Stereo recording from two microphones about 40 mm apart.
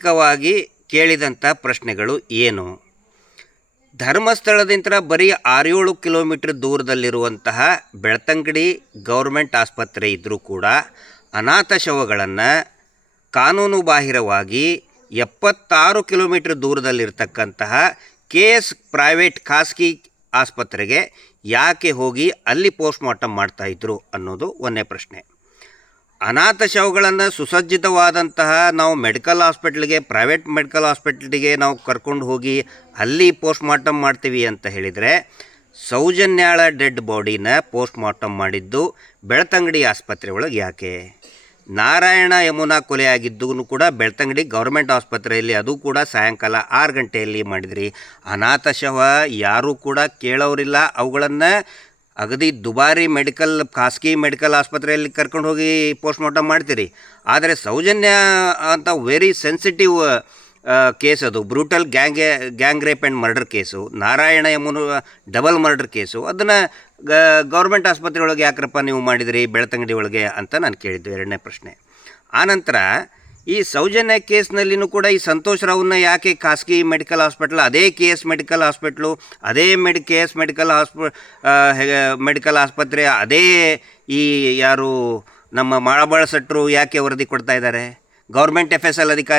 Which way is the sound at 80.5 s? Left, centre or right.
Left.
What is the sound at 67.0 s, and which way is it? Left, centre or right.
A man's voice, left.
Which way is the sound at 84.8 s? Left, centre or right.
Left.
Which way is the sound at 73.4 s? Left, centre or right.
Left.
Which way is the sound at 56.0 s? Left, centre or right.
Left.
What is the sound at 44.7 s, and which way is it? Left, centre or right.
A man's voice, left.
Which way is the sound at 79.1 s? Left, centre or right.
Left.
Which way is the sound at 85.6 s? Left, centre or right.
Left.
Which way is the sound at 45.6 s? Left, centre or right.
Left.